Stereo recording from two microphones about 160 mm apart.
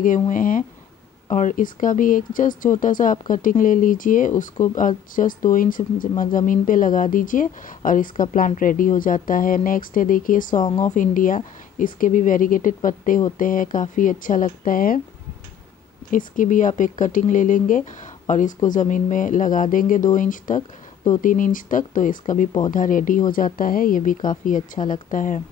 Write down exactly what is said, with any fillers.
लगे हुए हैं और इसका भी एक जस्ट छोटा सा आप कटिंग ले लीजिए, उसको जस्ट दो इंच ज़मीन पे लगा दीजिए और इसका प्लांट रेडी हो जाता है। नेक्स्ट है देखिए सॉन्ग ऑफ इंडिया, इसके भी वेरीगेटेड पत्ते होते हैं, काफ़ी अच्छा लगता है। इसकी भी आप एक कटिंग ले लेंगे और इसको ज़मीन में लगा देंगे दो इंच तक, दो तीन इंच तक, तो इसका भी पौधा रेडी हो जाता है। ये भी काफ़ी अच्छा लगता है।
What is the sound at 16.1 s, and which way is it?
Speech, 55° left (ahead or behind).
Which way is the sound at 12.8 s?
55° left (ahead or behind).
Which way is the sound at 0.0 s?
55° left (ahead or behind).